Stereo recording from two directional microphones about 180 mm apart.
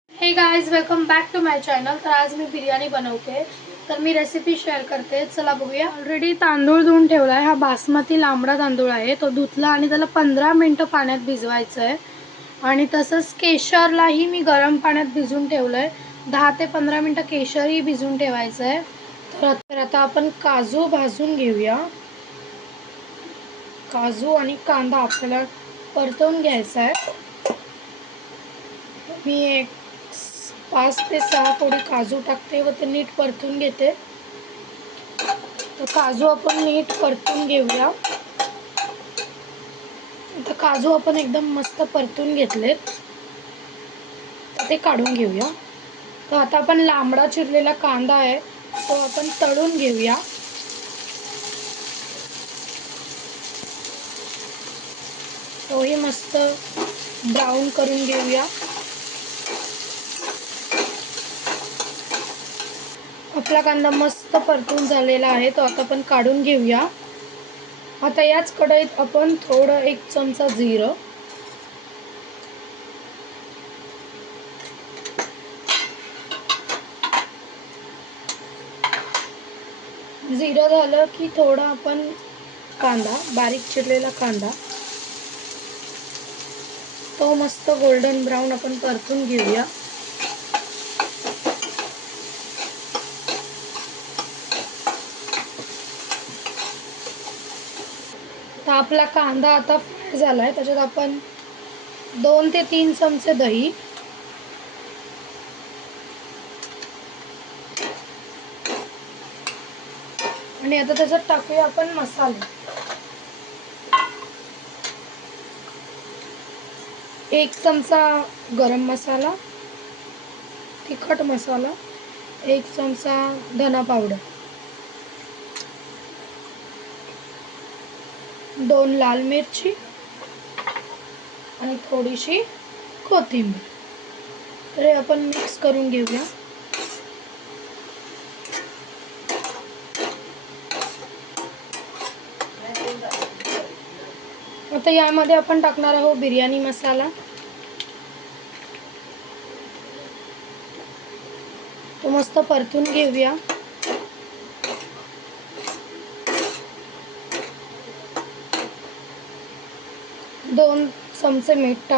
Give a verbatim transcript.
हे guys, welcome back to my channel. तर आज मी बिर्याणी बनवते, तर मी रेसिपी शेअर करते. चला बघूया. ऑलरेडी तांदूळ धुवून ठेवला आहे. हा बासमती लांबडा तांदूळ आहे. तो धुतला आणि त्याला पंधरा मिनटं पाण्यात भिजवायचं आहे. आणि तसंच केशरलाही मी गरम पाण्यात भिजवून ठेवलं आहे. दहा ते पंधरा मिनटं केशरही भिजवून ठेवायचं आहे. तर आता आपण काजू भाजून घेऊया. काजू आणि कांदा आपल्याला परतवून घ्यायचा आहे. मी एक पाच ते सहा थोडी काजू टाकते व ते नीट परतून घेते. तर काजू आपण नीट परतून घेऊया. तर काजू आपण एकदम मस्त परतून घेतलेत, तर ते काढून घेऊया. तर आता आपण लांबडा चिरलेला कांदा आहे तो आपण तळून घेऊया. तोही मस्त ब्राऊन करून घेऊया. आपला कांदा मस्त परतून झालेला आहे, तो आता आपण काढून घेऊया. आता याच कढईत आपण थोडं एक चमचा जिरं, जिरं झालं की थोडा आपण कांदा, बारीक चिरलेला कांदा, तो मस्त गोल्डन ब्राऊन आपण परतून घेऊया. आपला कांदा आता फ्राय झाला आहे. त्याच्यात आपण दोन ते तीन चमचे दही, आणि आता त्याच्यात टाकूया आपण मसाले. एक चमचा गरम मसाला, तिखट मसाला, एक चमचा धना पावडर, दोन लाल मिरची आणि थोडीशी कोथिंबीर. तर हे आपण मिक्स करून घेऊया. आता यामध्ये आपण टाकणार आहोत बिर्याणी मसाला. तो मस्त परतून घेऊया. दोन चमचे मीठ टाक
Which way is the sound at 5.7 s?
5° left (ahead or behind).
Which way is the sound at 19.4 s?
50° right (ahead or behind).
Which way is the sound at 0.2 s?
5° left (ahead or behind).